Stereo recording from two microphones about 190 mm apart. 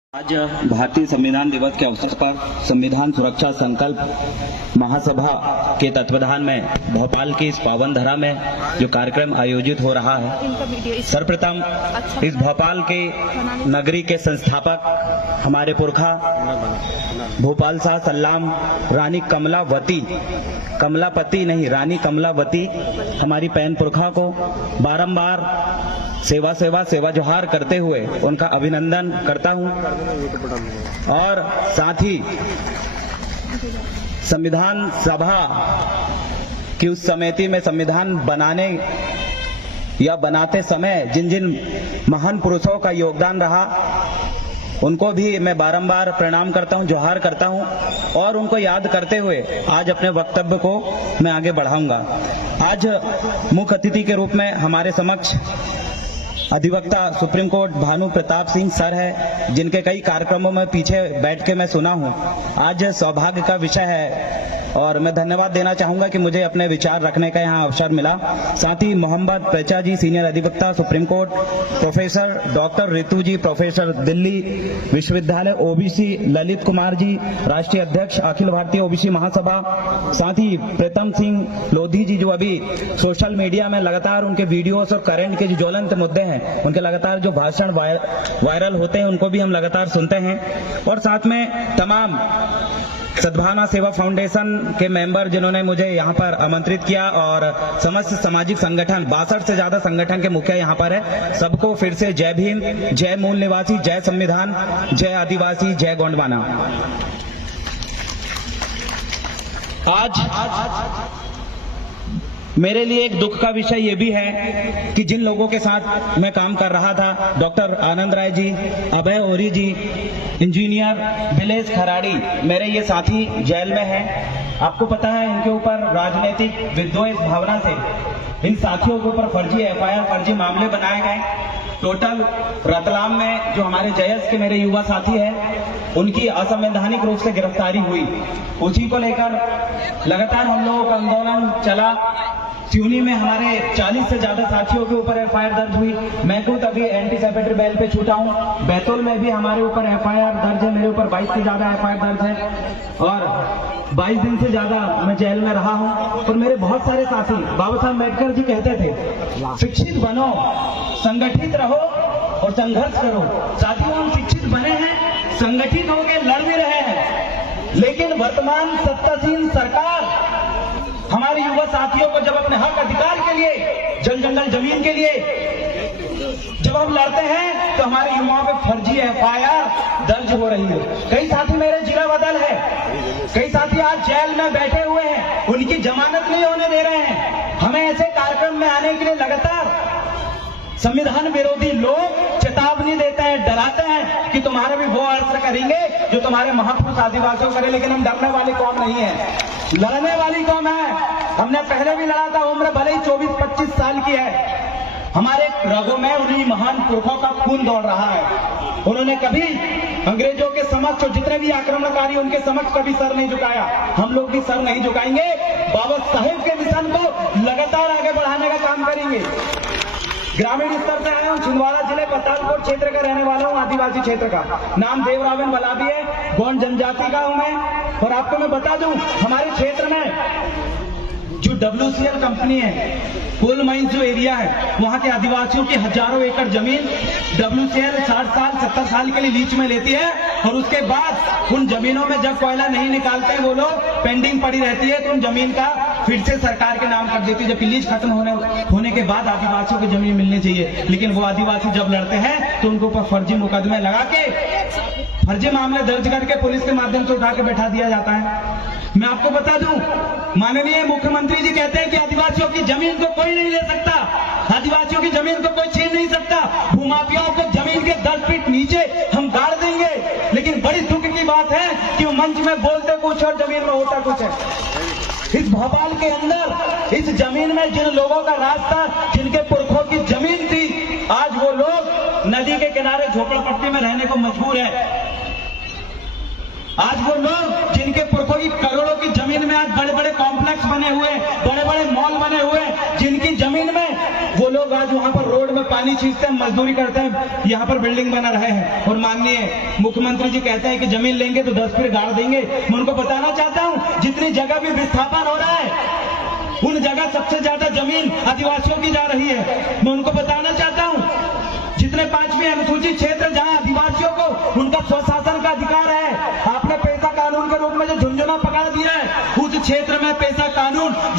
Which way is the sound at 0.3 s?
50° right (ahead or behind).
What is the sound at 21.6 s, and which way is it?
A man's voice, 45° right (ahead or behind).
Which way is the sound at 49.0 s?
90° right.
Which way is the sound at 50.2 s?
45° right (ahead or behind).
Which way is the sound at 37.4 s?
40° right (ahead or behind).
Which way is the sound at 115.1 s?
70° right (ahead or behind).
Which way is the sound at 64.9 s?
45° right (ahead or behind).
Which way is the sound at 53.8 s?
75° right (ahead or behind).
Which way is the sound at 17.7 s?
45° right (ahead or behind).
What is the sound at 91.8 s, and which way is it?
A man's voice, 70° right (ahead or behind).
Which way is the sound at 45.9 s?
50° right (ahead or behind).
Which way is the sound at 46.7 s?
50° right (ahead or behind).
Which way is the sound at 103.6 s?
40° right (ahead or behind).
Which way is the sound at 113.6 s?
55° right (ahead or behind).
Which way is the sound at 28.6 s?
60° right (ahead or behind).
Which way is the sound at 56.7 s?
40° right (ahead or behind).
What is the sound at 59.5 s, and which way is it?
A man's voice, 75° right (ahead or behind).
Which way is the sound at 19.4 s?
60° right (ahead or behind).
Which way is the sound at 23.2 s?
45° right (ahead or behind).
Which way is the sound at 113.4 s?
35° right (ahead or behind).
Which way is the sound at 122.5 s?
35° right (ahead or behind).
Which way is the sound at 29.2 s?
40° right (ahead or behind).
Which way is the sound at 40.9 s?
90° right.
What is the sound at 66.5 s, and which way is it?
A man's voice, 40° right (ahead or behind).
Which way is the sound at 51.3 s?
80° right.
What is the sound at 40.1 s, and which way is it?
A man's voice, 40° right (ahead or behind).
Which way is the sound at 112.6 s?
15° right (ahead or behind).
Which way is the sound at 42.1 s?
45° right (ahead or behind).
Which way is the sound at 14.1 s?
40° right (ahead or behind).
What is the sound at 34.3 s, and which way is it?
A man's voice, 50° right (ahead or behind).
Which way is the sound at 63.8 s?
65° right (ahead or behind).